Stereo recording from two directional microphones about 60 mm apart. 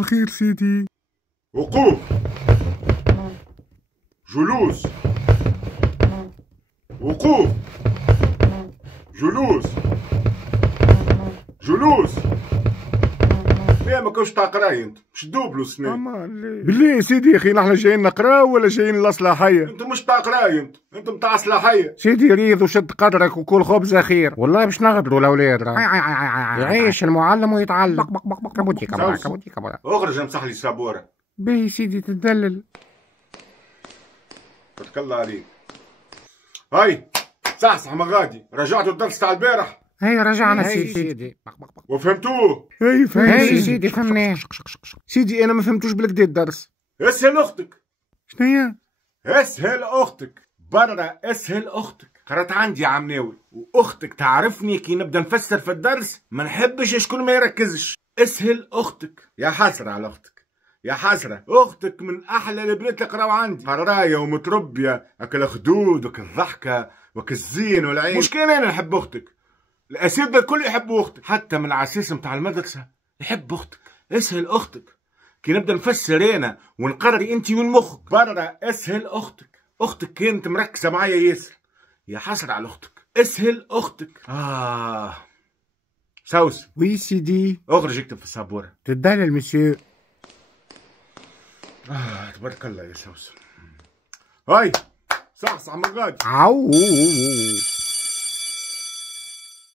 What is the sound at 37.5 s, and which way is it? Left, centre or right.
Speech, right.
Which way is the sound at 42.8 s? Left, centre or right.
Centre.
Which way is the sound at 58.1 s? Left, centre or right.
Right.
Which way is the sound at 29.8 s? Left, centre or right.
Right.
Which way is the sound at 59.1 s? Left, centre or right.
Right.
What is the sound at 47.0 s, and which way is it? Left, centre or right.
Speech, right.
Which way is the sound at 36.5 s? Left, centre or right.
Right.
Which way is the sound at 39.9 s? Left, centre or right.
Left.